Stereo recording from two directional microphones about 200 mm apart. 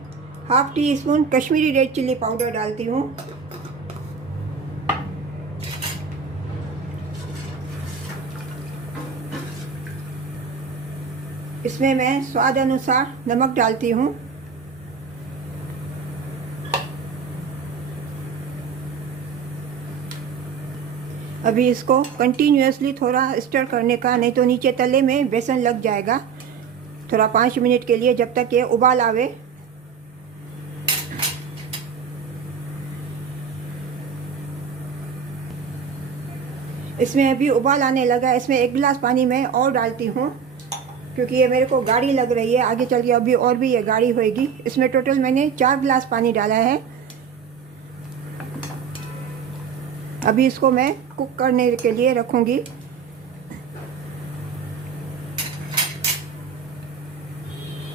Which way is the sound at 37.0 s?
40° right (ahead or behind).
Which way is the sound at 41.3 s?
45° right (ahead or behind).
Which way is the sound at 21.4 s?
45° right (ahead or behind).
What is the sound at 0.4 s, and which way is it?
A woman's voice, 30° right (ahead or behind).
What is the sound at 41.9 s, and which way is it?
A woman's voice, 35° right (ahead or behind).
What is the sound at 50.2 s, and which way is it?
A woman's voice, 45° right (ahead or behind).